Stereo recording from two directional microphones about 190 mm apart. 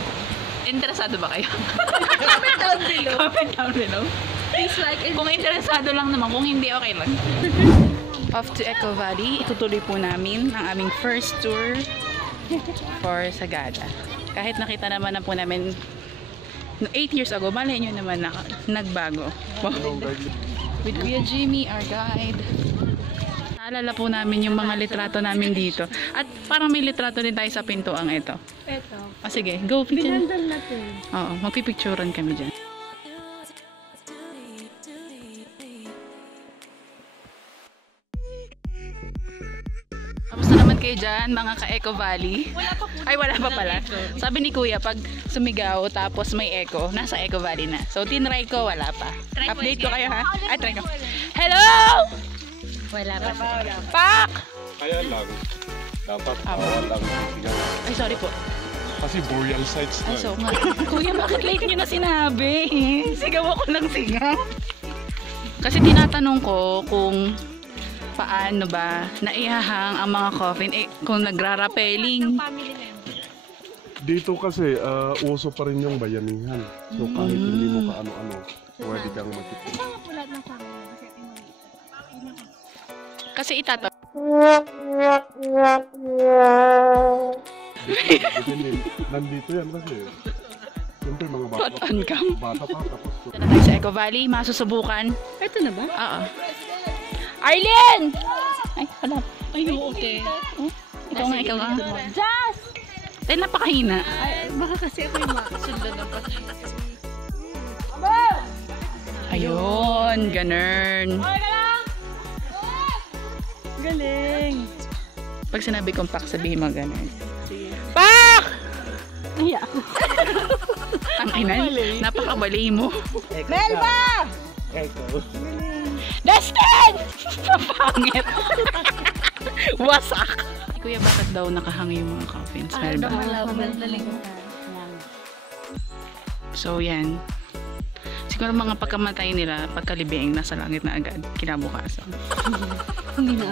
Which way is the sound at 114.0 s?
40° right (ahead or behind).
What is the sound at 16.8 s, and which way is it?
Speech, 10° left (ahead or behind).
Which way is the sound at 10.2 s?
10° left (ahead or behind).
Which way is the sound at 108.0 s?
Centre (ahead or behind).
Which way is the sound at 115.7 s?
15° left (ahead or behind).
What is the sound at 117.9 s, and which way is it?
Music, 10° right (ahead or behind).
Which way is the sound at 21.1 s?
25° right (ahead or behind).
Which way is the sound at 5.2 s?
10° right (ahead or behind).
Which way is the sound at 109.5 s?
Centre (ahead or behind).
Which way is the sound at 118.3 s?
30° right (ahead or behind).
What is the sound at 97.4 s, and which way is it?
Speech, 5° left (ahead or behind).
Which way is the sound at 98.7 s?
25° left (ahead or behind).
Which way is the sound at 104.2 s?
40° left (ahead or behind).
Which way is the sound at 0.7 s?
10° right (ahead or behind).